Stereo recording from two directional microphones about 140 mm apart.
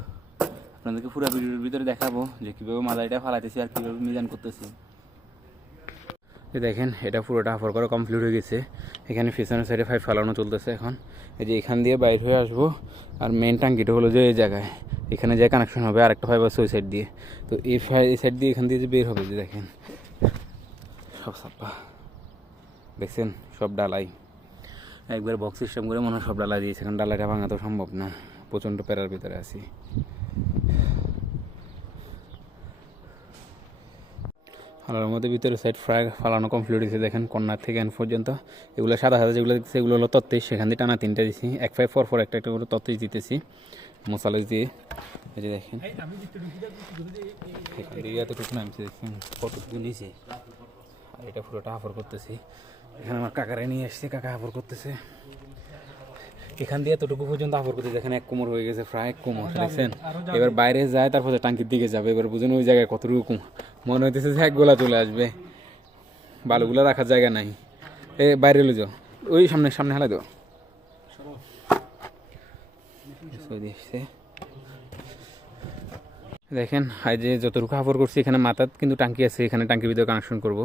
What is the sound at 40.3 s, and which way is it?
Speech, 25° right (ahead or behind).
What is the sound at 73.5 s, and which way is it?
Speech, 30° right (ahead or behind).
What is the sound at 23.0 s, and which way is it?
Speech, 20° right (ahead or behind).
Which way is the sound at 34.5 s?
25° right (ahead or behind).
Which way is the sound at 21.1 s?
20° right (ahead or behind).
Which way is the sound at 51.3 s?
20° right (ahead or behind).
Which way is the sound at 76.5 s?
10° right (ahead or behind).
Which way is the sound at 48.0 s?
15° right (ahead or behind).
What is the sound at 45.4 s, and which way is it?
Speech, 40° right (ahead or behind).